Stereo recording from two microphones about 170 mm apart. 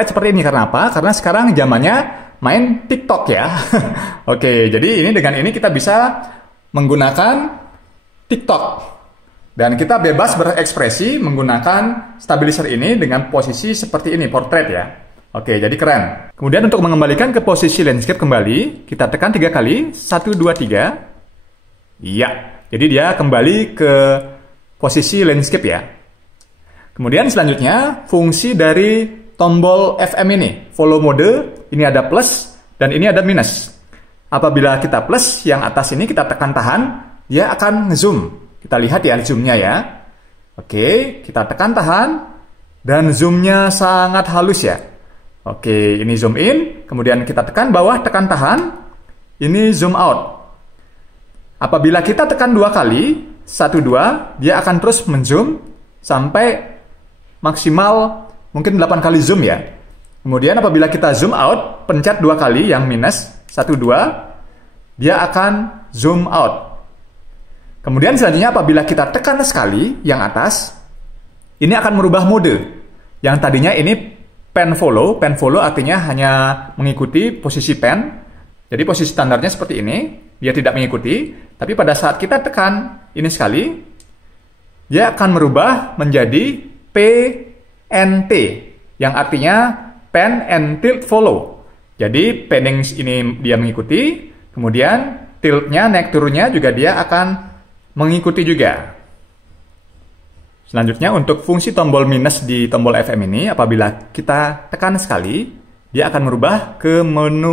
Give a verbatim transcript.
Seperti ini karena apa? Karena sekarang zamannya main TikTok ya. Oke, jadi ini dengan ini kita bisa menggunakan TikTok. Dan kita bebas berekspresi menggunakan stabilizer ini dengan posisi seperti ini, portrait ya. Oke, jadi keren. Kemudian untuk mengembalikan ke posisi landscape kembali, kita tekan tiga kali, satu, dua, tiga. Iya, jadi dia kembali ke posisi landscape ya. Kemudian selanjutnya, fungsi dari tombol F M ini, follow mode, ini ada plus dan ini ada minus. Apabila kita plus, yang atas ini kita tekan tahan, dia akan ngezoom. Kita lihat ya zoomnya ya. Oke, kita tekan tahan dan zoomnya sangat halus ya. Oke, ini zoom in, kemudian kita tekan bawah, tekan tahan, ini zoom out. Apabila kita tekan dua kali, satu, dua, dia akan terus menzoom sampai maksimal mungkin delapan kali zoom ya. Kemudian apabila kita zoom out, pencet dua kali yang minus, satu, dua, dia akan zoom out. Kemudian selanjutnya apabila kita tekan sekali yang atas, ini akan merubah mode. Yang tadinya ini pen follow, pen follow artinya hanya mengikuti posisi pen. Jadi posisi standarnya seperti ini, dia tidak mengikuti. Tapi pada saat kita tekan ini sekali, dia akan merubah menjadi P N T, yang artinya pen and tilt follow. Jadi panning ini dia mengikuti, kemudian tiltnya, naik turunnya juga dia akan mengikuti juga. Selanjutnya untuk fungsi tombol minus di tombol F M ini, apabila kita tekan sekali, dia akan merubah ke menu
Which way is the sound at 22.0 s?
10° left (ahead or behind).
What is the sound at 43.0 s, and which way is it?
A man's voice, 15° left (ahead or behind).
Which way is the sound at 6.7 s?
35° left (ahead or behind).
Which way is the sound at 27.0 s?
15° left (ahead or behind).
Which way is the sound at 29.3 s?
30° left (ahead or behind).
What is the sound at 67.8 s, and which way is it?
Speech, 15° left (ahead or behind).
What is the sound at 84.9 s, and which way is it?
Speech, 15° left (ahead or behind).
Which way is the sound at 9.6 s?
25° left (ahead or behind).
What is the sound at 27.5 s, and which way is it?
Speech, 30° left (ahead or behind).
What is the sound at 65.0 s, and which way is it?
Speech, 15° left (ahead or behind).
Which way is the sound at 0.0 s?
10° left (ahead or behind).